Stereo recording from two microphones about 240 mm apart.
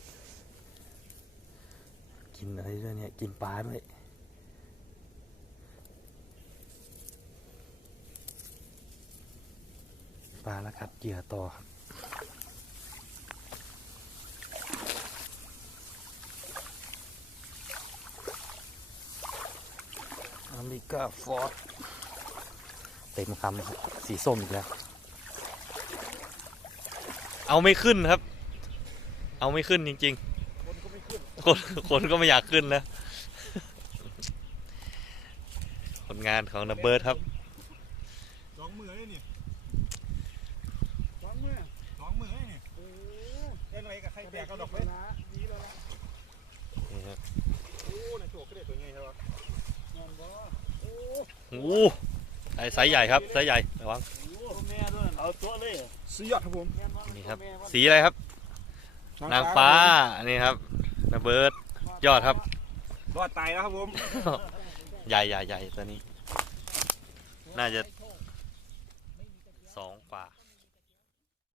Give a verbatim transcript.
กินอะไรด้วยเนี่ยกินปลาด้วยปลาแล้วครับเหยื่อต่อครับอเมริกาฟอร์ดเต็มคำสีส้มอีกแล้วเอาไม่ขึ้นครับเอาไม่ขึ้นจริงๆคนก็ไม่ขึ้นคนคนก็ไม่อยากขึ้นแล้วผลงานของนับเบิร์ดครับสองมือเลยนี่สองมือสองมือเลยนี่โอ้เล่นอะไรกับใครแบกกระดกเลยนี่แล้วนะนี่ครับโอ้ในโจกก็ได้ตัวไงครับนอนบ่โอ้โหไซส์ใหญ่ครับไซส์ใหญ่ระวังเอาตัวเลยสียอดครับผมนี่ครับสีอะไรครับนางฟ้านี่ครับนับเบิร์ดยอดครับรอดตายแล้วครับผมใหญ่ใหญ่ใหญ่ตัวนี้น่าจะสองกว่า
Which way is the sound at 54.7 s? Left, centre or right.
Left.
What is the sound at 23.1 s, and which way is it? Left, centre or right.
Speech, centre.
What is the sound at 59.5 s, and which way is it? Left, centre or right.
Speech, centre.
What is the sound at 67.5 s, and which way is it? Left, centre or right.
Speech, centre.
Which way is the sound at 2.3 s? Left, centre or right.
Centre.